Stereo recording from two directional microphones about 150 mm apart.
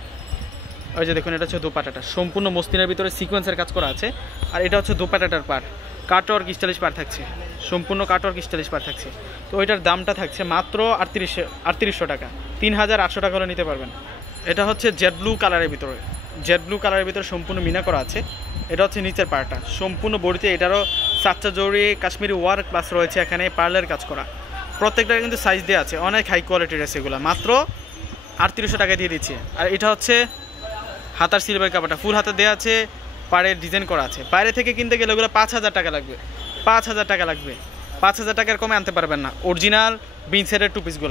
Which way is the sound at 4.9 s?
10° right (ahead or behind).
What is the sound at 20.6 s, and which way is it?
Speech, centre (ahead or behind).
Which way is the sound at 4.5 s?
Centre (ahead or behind).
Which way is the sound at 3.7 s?
20° right (ahead or behind).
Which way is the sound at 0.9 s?
15° right (ahead or behind).